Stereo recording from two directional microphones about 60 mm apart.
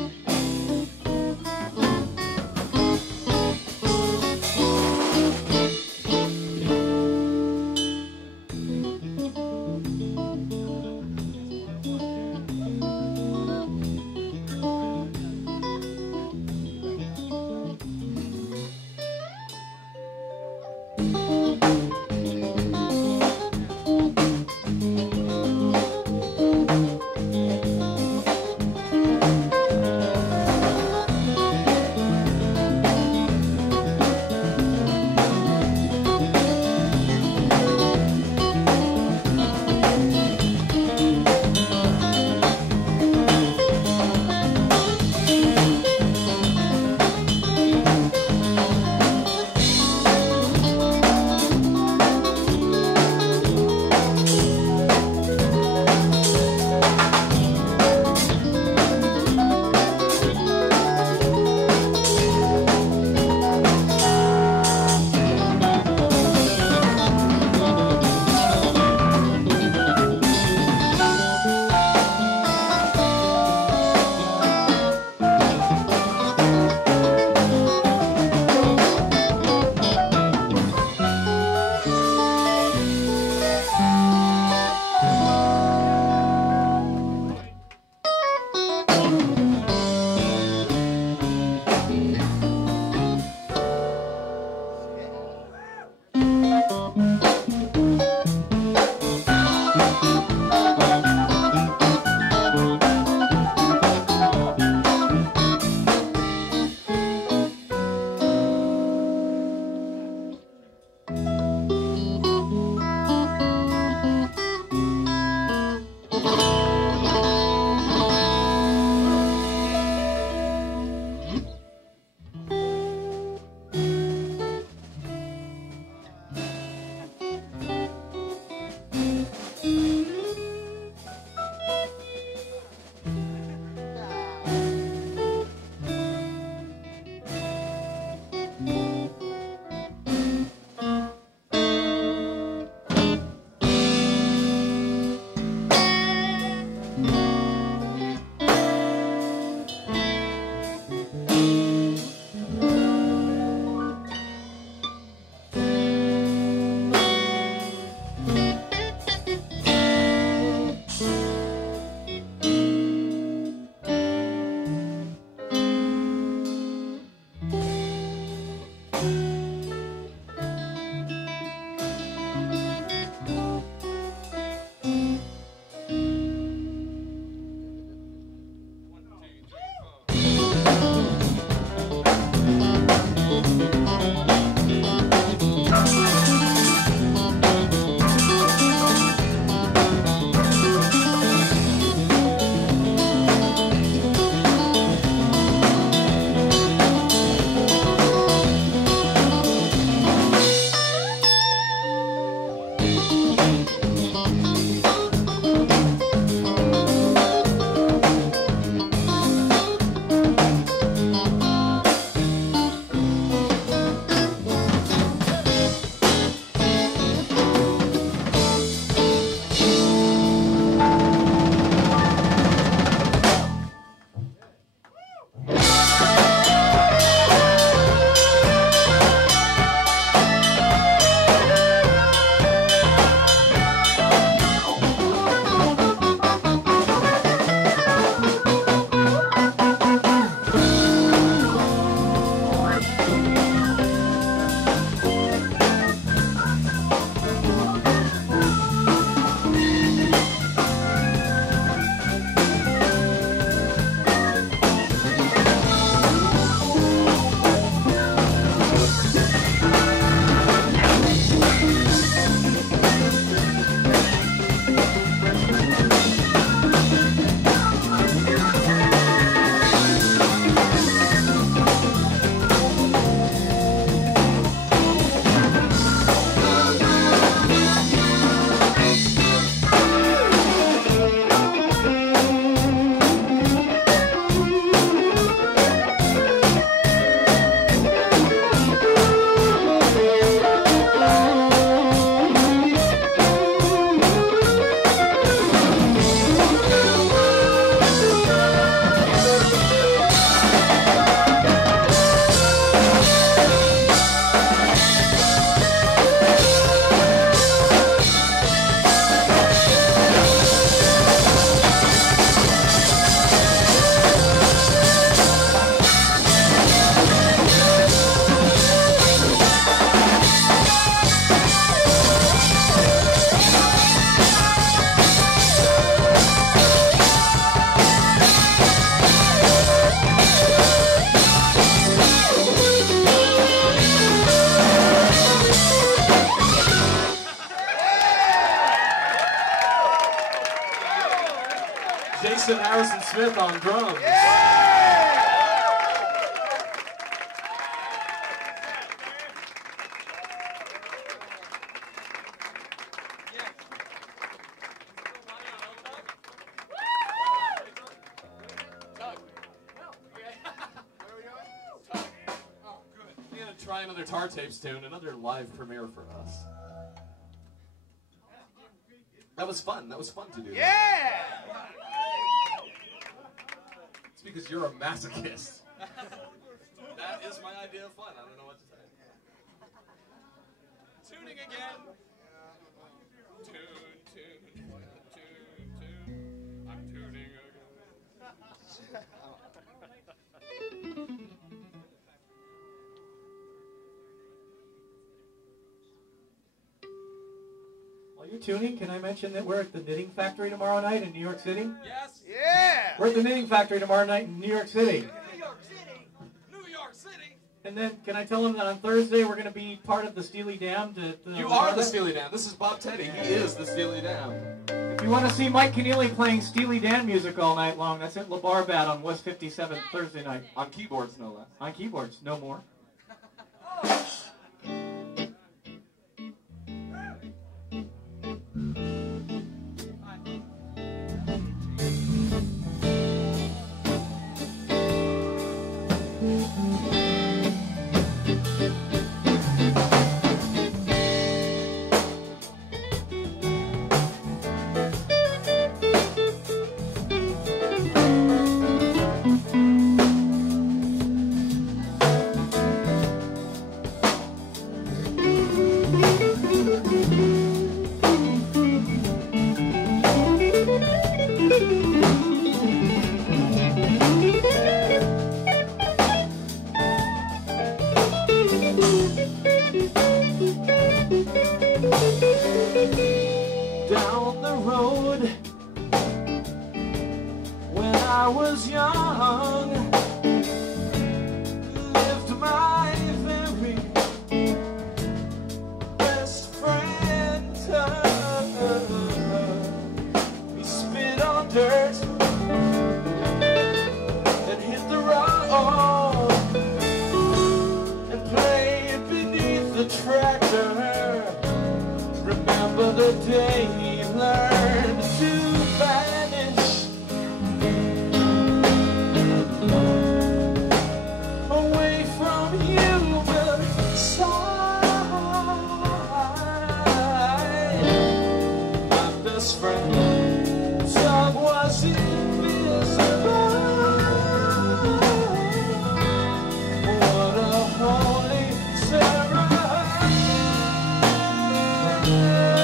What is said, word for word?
Jason Harrison Smith on drums. Yeah! We're gonna try another Tar Tapes tune, another live premiere for us. That was fun. That was fun to do. Yeah! That. It's because you're a masochist. That is my idea of fun. I don't know what to say. Tuning again. Tune, tune, tune, tune. I'm tuning again. While you're tuning, can I mention that we're at the Knitting Factory tomorrow night in New York City? Yes. Yeah. We're at the Knitting Factory tomorrow night in New York City. New York City. New York City. And then, can I tell them that on Thursday we're going to be part of the Steely Dam? To, to you are the Steely Dam. This is Bob Teddy. He is the Steely Dam. If you want to see Mike Keneally playing Steely Dan music all night long, that's at La Barbat on West fifty-seventh Thursday night. On keyboards, no less. On keyboards, no more. Down the road, when I was young, lived my very best friend. He spit on dirt and hit the road and played beneath the tractor. Remember the day he learned to vanish. Away from human side. My best friend, Doug, was invisible. What a holy ceremony.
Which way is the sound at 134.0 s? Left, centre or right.
Left.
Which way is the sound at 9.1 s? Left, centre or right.
Right.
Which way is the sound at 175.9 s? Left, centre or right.
Right.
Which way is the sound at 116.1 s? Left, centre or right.
Centre.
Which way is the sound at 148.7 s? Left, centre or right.
Centre.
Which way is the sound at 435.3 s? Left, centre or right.
Right.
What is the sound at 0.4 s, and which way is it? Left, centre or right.
Music, right.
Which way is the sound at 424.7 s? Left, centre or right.
Left.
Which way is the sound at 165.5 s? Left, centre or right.
Centre.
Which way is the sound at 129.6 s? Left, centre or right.
Right.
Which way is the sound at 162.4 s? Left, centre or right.
Centre.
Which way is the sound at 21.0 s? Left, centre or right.
Right.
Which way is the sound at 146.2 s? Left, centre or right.
Centre.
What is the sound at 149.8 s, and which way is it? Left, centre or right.
Music, centre.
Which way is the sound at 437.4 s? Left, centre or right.
Right.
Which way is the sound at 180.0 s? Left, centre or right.
Right.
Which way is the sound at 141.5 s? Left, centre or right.
Centre.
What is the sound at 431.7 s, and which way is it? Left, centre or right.
Music, right.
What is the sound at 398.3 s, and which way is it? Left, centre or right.
Speech, right.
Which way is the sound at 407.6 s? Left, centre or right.
Right.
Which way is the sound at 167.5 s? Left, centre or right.
Right.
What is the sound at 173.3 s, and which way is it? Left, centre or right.
Music, right.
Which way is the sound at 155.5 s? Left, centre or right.
Right.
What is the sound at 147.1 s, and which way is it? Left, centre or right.
Music, centre.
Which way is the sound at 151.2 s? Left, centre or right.
Right.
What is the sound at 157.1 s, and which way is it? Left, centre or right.
Music, centre.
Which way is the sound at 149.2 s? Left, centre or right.
Right.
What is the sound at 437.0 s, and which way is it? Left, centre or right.
Music, centre.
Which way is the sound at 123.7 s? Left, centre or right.
Right.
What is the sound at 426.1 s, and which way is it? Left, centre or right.
Music, left.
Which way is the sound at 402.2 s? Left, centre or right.
Left.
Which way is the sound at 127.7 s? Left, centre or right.
Centre.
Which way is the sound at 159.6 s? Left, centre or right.
Right.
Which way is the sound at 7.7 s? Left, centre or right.
Centre.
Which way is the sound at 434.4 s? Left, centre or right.
Right.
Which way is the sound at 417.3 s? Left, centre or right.
Right.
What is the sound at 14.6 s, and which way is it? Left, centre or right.
Music, right.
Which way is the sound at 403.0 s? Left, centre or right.
Right.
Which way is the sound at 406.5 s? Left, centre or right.
Centre.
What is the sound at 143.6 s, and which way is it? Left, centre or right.
Music, right.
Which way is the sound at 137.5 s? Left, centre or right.
Right.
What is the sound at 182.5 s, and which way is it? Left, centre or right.
Music, right.